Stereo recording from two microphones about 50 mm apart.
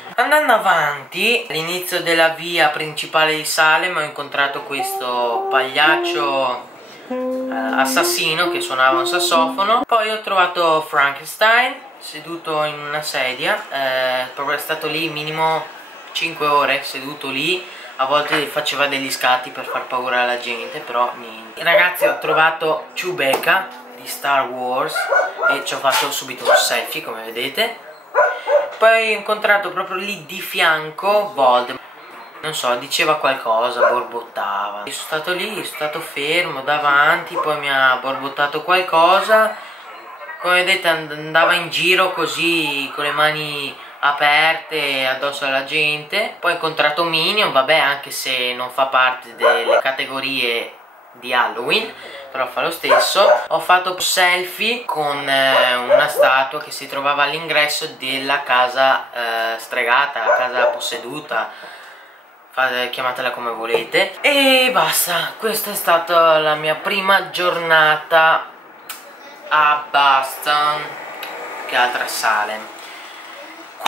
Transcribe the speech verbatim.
Andando avanti, all'inizio della via principale di Salem ho incontrato questo pagliaccio eh, assassino che suonava un sassofono. Poi ho trovato Frankenstein seduto in una sedia, eh, proprio è stato lì minimo cinque ore seduto lì. A volte faceva degli scatti per far paura alla gente, però niente. Ragazzi, ho trovato Chewbacca di Star Wars e ci ho fatto subito un selfie, come vedete. Poi ho incontrato proprio lì di fianco Voldemort. Non so, diceva qualcosa, borbottava. Io sono stato lì, sono stato fermo davanti, poi mi ha borbottato qualcosa. Come vedete andava in giro così con le mani aperte addosso alla gente. Poi ho incontrato Minion, vabbè, anche se non fa parte delle categorie di Halloween, però fa lo stesso. Ho fatto selfie con eh, una statua che si trovava all'ingresso della casa eh, stregata, la casa posseduta, fate, chiamatela come volete. E basta, questa è stata la mia prima giornata a Boston, che altra Salem.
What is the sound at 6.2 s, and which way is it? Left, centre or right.
Speech, left.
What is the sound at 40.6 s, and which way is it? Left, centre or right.
Speech, centre.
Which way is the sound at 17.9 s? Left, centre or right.
Left.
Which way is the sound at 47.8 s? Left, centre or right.
Centre.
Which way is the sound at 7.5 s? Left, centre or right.
Centre.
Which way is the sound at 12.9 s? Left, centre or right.
Centre.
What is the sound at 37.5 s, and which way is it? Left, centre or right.
Speech, centre.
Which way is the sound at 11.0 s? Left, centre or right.
Centre.